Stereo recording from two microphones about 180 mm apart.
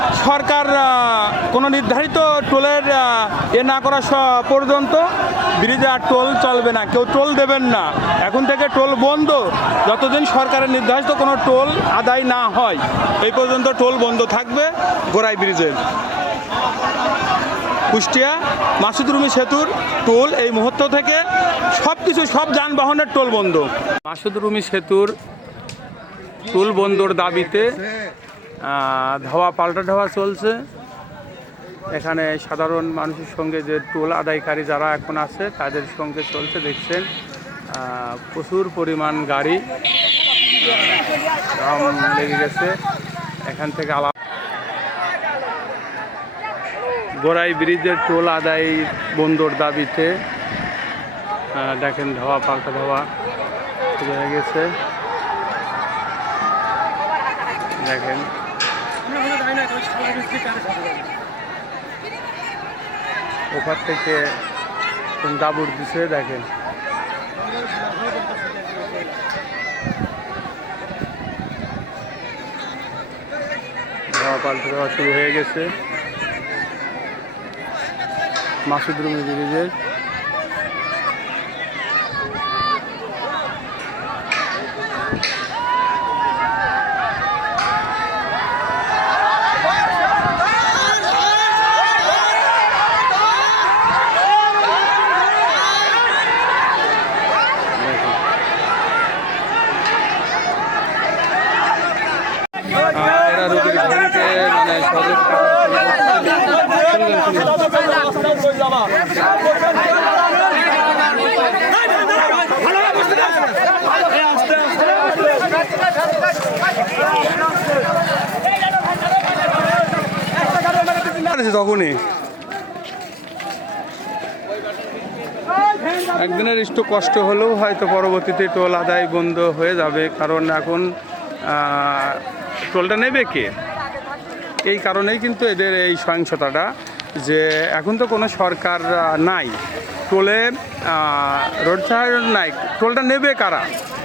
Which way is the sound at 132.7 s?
Centre (ahead or behind).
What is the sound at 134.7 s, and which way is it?
Speech, 15° left (ahead or behind).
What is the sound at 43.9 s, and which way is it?
Speech, 5° left (ahead or behind).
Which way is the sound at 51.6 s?
Centre (ahead or behind).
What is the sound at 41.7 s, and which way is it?
Speech, 15° left (ahead or behind).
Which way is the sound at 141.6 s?
5° left (ahead or behind).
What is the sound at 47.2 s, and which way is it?
A man's voice, centre (ahead or behind).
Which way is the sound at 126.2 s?
35° left (ahead or behind).